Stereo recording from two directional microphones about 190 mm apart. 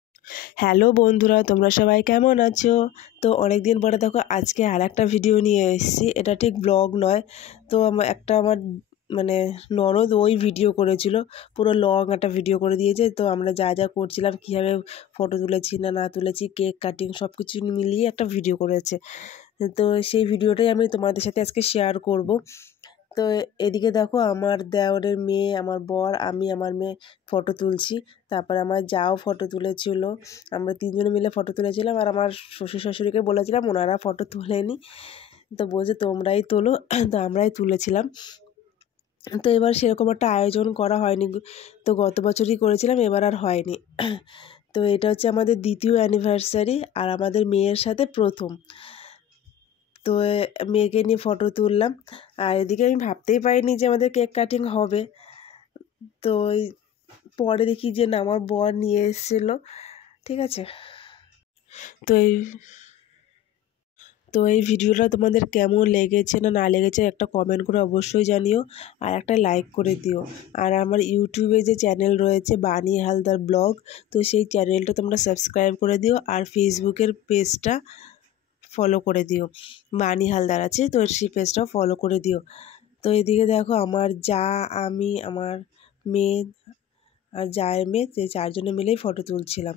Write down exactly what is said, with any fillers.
Hello বন্ধুরা, তোমরা সবাই কেমন আছো? তো অনেক দিন পরে দেখো আজকে আর একটা ভিডিও নিয়ে এসেছি। এটা ঠিক ব্লগ নয়, তো একটা আমার মানে ননদ ওই ভিডিও করেছিল, পুরো লং একটা ভিডিও করে দিয়েছে। তো আমরা যা যা করছিলাম, কীভাবে ফটো তুলেছি না না তুলেছি, কেক কাটিং সব কিছু মিলিয়ে একটা ভিডিও করেছে। তো সেই ভিডিওটাই আমি তোমাদের সাথে আজকে শেয়ার করব। তো এদিকে দেখো আমার দেওরের মেয়ে, আমার বর, আমি, আমার মেয়ে ফটো তুলছি। তারপর আমার যাও ফটো তুলেছিল, আমরা তিনজনে মিলে ফটো তুলেছিলাম। আর আমার শ্বশুর শাশুড়িকে বলেছিলাম, ওনারা ফটো তোলেনি, তো বলছে তোমরাই তোলো, তো আমরাই তুলেছিলাম। তো এবার সেরকম একটা আয়োজন করা হয়নি, তো গত বছরই করেছিলাম, এবার আর হয়নি। তো এটা হচ্ছে আমাদের দ্বিতীয় অ্যানিভার্সারি আর আমাদের মেয়ের সাথে প্রথম। তো মেয়েকে নিয়ে ফটো তুললাম। আর এদিকে আমি ভাবতেই পারিনি যে আমাদের কেক কাটিং হবে। তো পরে দেখি যে না, আমার বর নিয়ে এসেছিলো, ঠিক আছে। তো এই তো এই ভিডিওটা তোমাদের কেমন লেগেছে না না লেগেছে একটা কমেন্ট করে অবশ্যই জানিও, আর একটা লাইক করে দিও। আর আমার ইউটিউবে যে চ্যানেল রয়েছে বানি হালদার ব্লগ, তো সেই চ্যানেলটা তোমরা সাবস্ক্রাইব করে দিও। আর ফেসবুকের পেজটা ফলো করে দিও, বানি হালদার আছে, তো সেই পেজটাও ফলো করে দিও। তো এদিকে দেখো আমার যা, আমি, আমার মেয়ে আর জায়ের মেয়ে, যে চারজনে মিলেই ফটো তুলছিলাম।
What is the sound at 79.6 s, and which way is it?
Speech, 30° left (ahead or behind).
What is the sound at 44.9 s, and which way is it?
Speech, 30° left (ahead or behind).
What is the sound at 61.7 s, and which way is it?
Speech, 45° left (ahead or behind).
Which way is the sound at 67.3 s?
40° left (ahead or behind).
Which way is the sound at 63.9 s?
40° left (ahead or behind).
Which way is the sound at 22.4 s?
15° left (ahead or behind).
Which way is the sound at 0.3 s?
50° left (ahead or behind).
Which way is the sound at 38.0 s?
25° left (ahead or behind).